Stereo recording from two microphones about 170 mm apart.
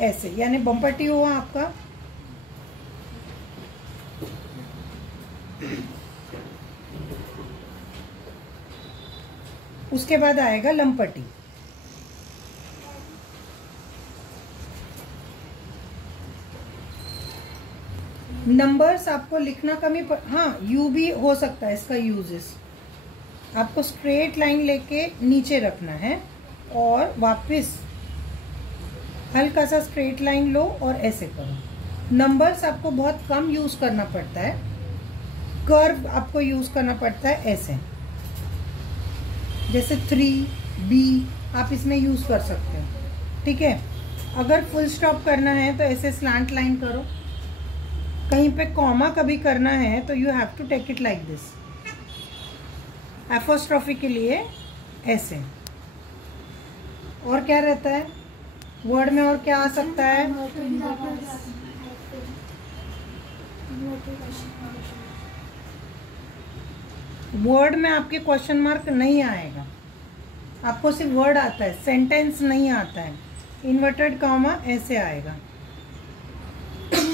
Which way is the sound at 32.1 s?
65° left (ahead or behind).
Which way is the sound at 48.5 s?
65° left (ahead or behind).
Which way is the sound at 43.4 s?
55° left (ahead or behind).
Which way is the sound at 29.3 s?
60° left (ahead or behind).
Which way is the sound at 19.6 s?
75° left (ahead or behind).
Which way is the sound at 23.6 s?
55° left (ahead or behind).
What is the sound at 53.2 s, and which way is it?
A woman's voice, 70° left (ahead or behind).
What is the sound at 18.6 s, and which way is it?
A woman's voice, 60° left (ahead or behind).